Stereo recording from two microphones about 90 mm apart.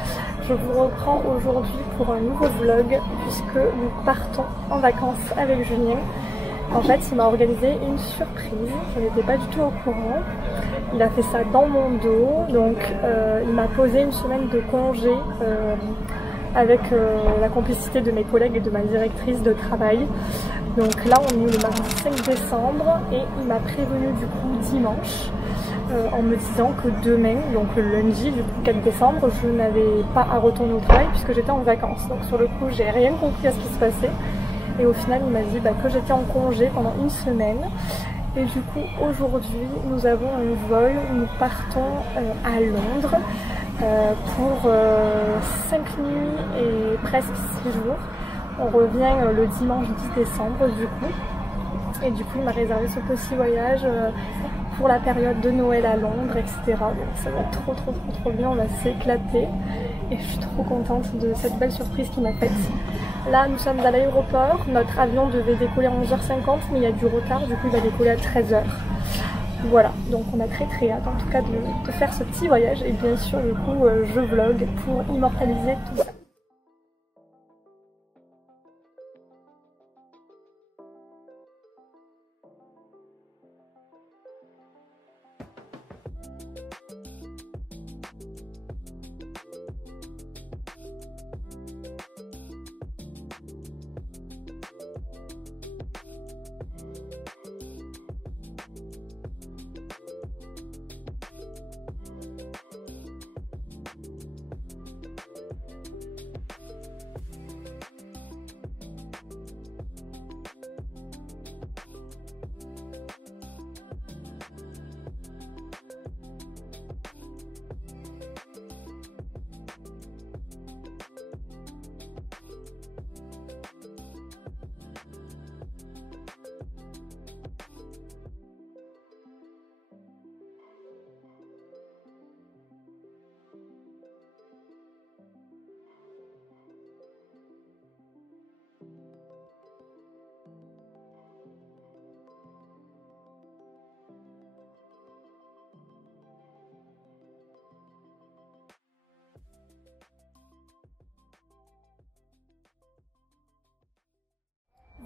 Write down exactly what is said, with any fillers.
Je vous reprends aujourd'hui pour un nouveau vlog puisque nous partons en vacances avec Julien. En fait, il m'a organisé une surprise, je n'étais pas du tout au courant. Il a fait ça dans mon dos, donc euh, il m'a posé une semaine de congé euh, avec euh, la complicité de mes collègues et de ma directrice de travail. Donc là, on est le mardi cinq décembre et il m'a prévenu du coup dimanche euh, en me disant que demain, donc le lundi du coup quatre décembre, je n'avais pas à retourner au travail puisque j'étais en vacances. Donc sur le coup, j'ai rien compris à ce qui se passait. Et au final, il m'a dit bah, que j'étais en congé pendant une semaine. Et du coup, aujourd'hui, nous avons un vol. Nous partons euh, à Londres euh, pour euh, cinq nuits et presque six jours. On revient euh, le dimanche dix décembre du coup. Et du coup, il m'a réservé ce petit voyage euh, pour la période de Noël à Londres, et cetera. Donc ça va être trop trop trop trop bien, on va s'éclater. Et je suis trop contente de cette belle surprise qu'il m'a faite. Là, nous sommes à l'aéroport. Notre avion devait décoller à onze heures cinquante, mais il y a du retard. Du coup, il va décoller à treize heures. Voilà, donc on a très très hâte en tout cas de, de faire ce petit voyage. Et bien sûr, du coup, euh, je vlog pour immortaliser tout ça.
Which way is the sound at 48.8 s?
35° right (ahead or behind).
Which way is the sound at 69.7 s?
30° right (ahead or behind).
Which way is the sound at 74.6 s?
25° right (ahead or behind).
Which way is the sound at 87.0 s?
15° left (ahead or behind).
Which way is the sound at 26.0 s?
30° right (ahead or behind).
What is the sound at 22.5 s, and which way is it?
Speech, 30° right (ahead or behind).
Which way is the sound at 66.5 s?
15° right (ahead or behind).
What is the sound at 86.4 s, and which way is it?
Music, 20° left (ahead or behind).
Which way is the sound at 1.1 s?
20° right (ahead or behind).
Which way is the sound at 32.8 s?
45° right (ahead or behind).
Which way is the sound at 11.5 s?
30° right (ahead or behind).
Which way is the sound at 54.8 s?
35° right (ahead or behind).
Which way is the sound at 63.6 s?
35° right (ahead or behind).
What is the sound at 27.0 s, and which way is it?
Speech, 45° right (ahead or behind).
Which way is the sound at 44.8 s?
30° right (ahead or behind).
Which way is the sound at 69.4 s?
10° right (ahead or behind).